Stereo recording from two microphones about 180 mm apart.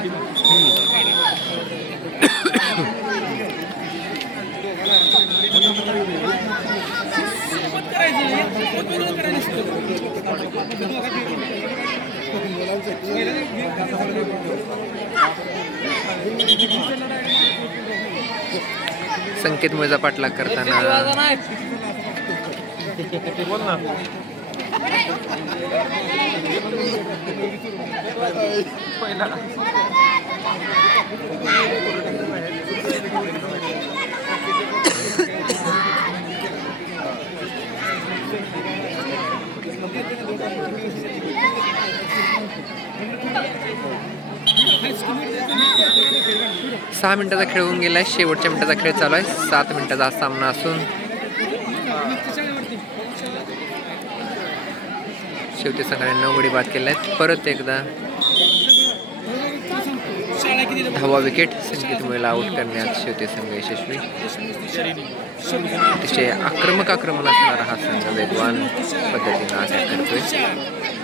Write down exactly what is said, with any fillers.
संकेत मोजा पाठलाग करताना सहा मिनिटाचा खेळ होऊन गेलाय. शेवटच्या मिनिटाचा खेळ चालू आहे. सात मिनिटाचा सामना असून शेवटी संघाने नऊ गडी बाद केले आहेत. परत एकदा दहावा विकेट संकेत मोजेला आउट करण्यात शेवटी संघ यशस्वी. अतिशय आक्रमक आक्रमण असणारा हा संघ वेगवान पद्धतीने आज करतोय.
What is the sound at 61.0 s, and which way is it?
Speech, centre (ahead or behind).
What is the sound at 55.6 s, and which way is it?
Speech, 5° left (ahead or behind).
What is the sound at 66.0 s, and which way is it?
Speech, 5° left (ahead or behind).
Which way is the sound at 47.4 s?
5° left (ahead or behind).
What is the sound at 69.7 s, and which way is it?
Speech, 70° left (ahead or behind).